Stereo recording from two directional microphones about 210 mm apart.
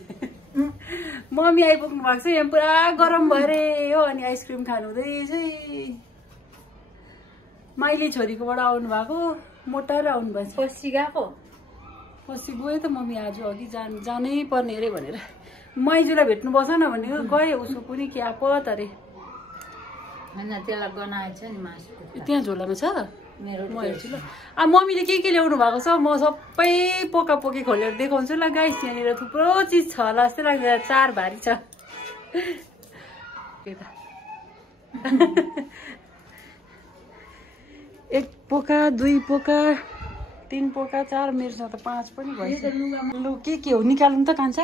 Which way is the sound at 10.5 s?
10° right (ahead or behind).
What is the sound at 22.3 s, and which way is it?
A woman's voice, centre (ahead or behind).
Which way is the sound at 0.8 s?
10° left (ahead or behind).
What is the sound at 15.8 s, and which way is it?
A woman's voice, 10° left (ahead or behind).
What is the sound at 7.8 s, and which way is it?
A woman's voice, 10° left (ahead or behind).